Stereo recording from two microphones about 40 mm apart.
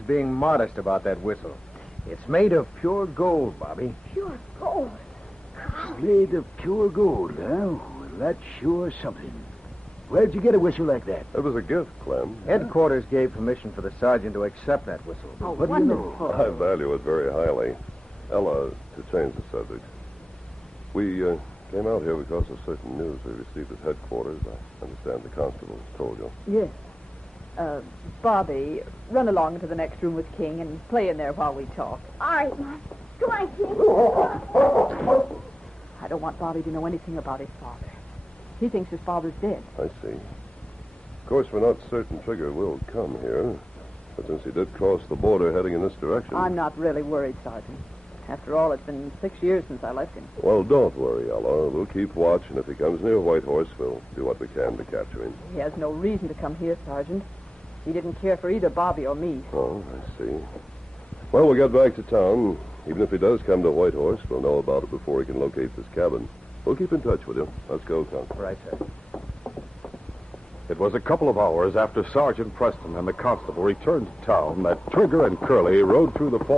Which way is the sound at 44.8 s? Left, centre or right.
Centre.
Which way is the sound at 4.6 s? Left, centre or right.
Left.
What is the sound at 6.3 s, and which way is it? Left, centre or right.
Speech, centre.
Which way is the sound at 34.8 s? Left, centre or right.
Centre.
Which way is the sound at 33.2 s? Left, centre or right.
Left.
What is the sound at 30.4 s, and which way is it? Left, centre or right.
Speech, left.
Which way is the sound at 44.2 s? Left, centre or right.
Left.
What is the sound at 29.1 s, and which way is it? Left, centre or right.
Speech, centre.